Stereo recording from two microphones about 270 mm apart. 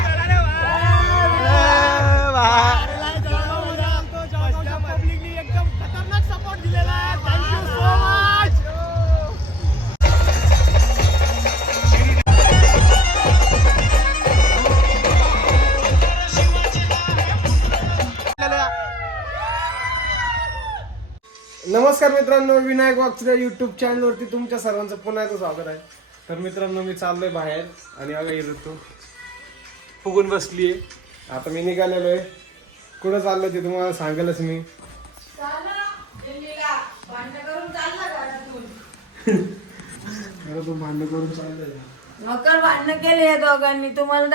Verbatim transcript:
नमस्कार मित्रांनो, Vinayak वागचुरे YouTube channel वरती तुमच्या सर्वांचं पुन्हा एकदा स्वागत आहे. तर मित्रांनो, मी चाललोय बाहेर आणि बघा ही ऋतू फुगून बसलीये. आता मी निघालेलो आहे. कुठं चाललोय ते तुम्हाला सांगेलच मी. भांडण करून चाललोय. भांडण केले या दोघांनी तुम्हाला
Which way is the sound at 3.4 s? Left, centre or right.
Centre.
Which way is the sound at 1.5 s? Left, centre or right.
Centre.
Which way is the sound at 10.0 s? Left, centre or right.
Left.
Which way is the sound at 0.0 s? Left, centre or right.
Left.